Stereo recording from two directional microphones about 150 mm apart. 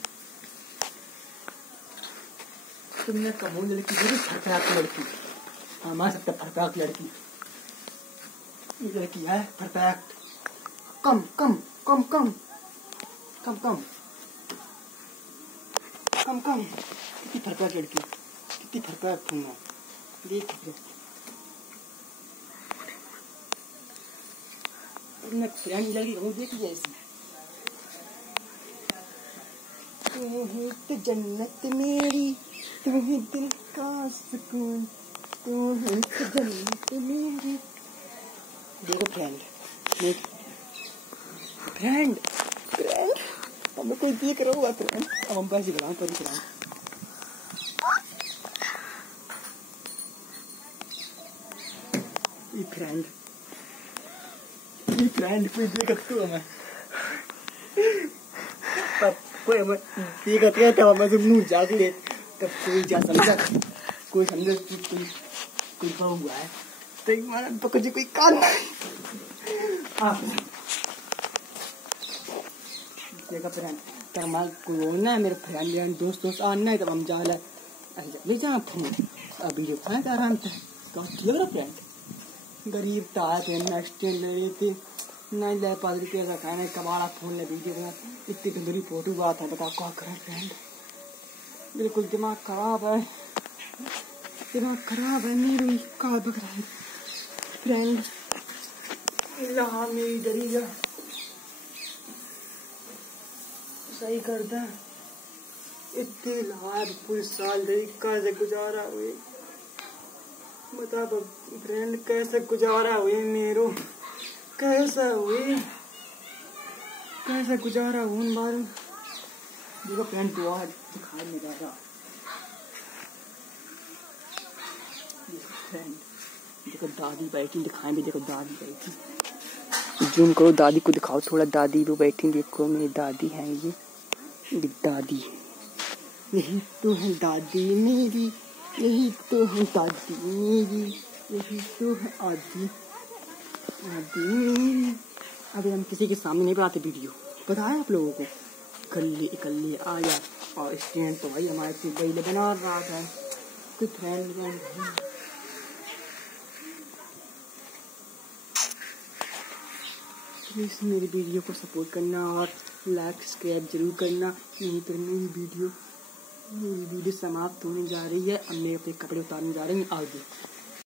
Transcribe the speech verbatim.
तुमने कमोल लड़की बड़ी फरफराक लड़की, हमारे सबसे फरफराक लड़की, ये लड़की है फरफराक। कम कम कम कम कम कम कम कम कितनी फरफराक लड़की, कितनी फरफराक तुम देख लो। तुमने फ्रेंड लड़की कमोल देख लिया ऐसी तो जन्नत मेरी, तू ही दिल का सुकून, तू है तो जन्नत मेरी। देखो फ्रेंड, देख फ्रेंड फ्रेंड हमें कोई देख रहा होगा फ्रेंड। अब हम पैसे गिराऊं पर गिराऊं ये फ्रेंड, ये फ्रेंड कोई देख तो हमें कोई हमें देखते हैं तब हमें सब मुँह जाग ले, तब कोई जा समझा, कोई समझा कि कोई कोई क्या हुआ है तो हमारा पकड़ जी कोई कान आप देखा फ्रेंड तो हमारा कोई होना है मेरे फ्रेंड यार दोस्त दोस्त आना है तब हम जा ले जा फोन अभी जो खाए आराम से तो लग रहा फ्रेंड गरीब था ना स्टैंड ले रहे थे नहीं ले पादरी के ऐसा कहना कबाड़ा फोन ले वीडियो बना इतनी गंदरी फोटो बात है बता क्या करें फ्रेंड। बिल्कुल दिमाग खराब है, दिमाग खराब है मेरी का बक रहा है फ्रेंड। अल्लाह मेरी डरीगा सही कर दे, इतनी लाभ पूरे साल डरी कैसे गुजारा हुए बता फ्रेंड, कैसे गुजारा हुए मेरो, कैसा हुए कैसा गुजारा हूँ उन बार। देखो फ्रेंड दुआ दिखा नहीं रहा फ्रेंड, देखो दादी बैठी दिखाएं भी, देखो दादी बैठी जूम करो दादी को दिखाओ थोड़ा, दादी भी बैठी देखो मेरी दादी है ये, ये दादी यही तो है दादी मेरी, यही तो है दादी मेरी, यही तो है आदि आदि। अभी हम किसी के सामने नहीं बनाते वीडियो, पता है आप लोगों को, इकल्ले इकल्ले आया और स्टैंड तो भाई हमारे से पहले बना रहा था कोई फ्रेंड प्लीज मेरी वीडियो को सपोर्ट करना और लाइक सब्सक्राइब जरूर करना। नहीं तो मेरी वीडियो मेरी वीडियो समाप्त होने जा रही है, अब मेरे अपने कपड़े उतारने जा रहे हैं आगे।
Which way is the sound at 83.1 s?
25° right (ahead or behind).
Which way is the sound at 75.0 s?
25° right (ahead or behind).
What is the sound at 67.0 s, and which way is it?
Speech, 25° right (ahead or behind).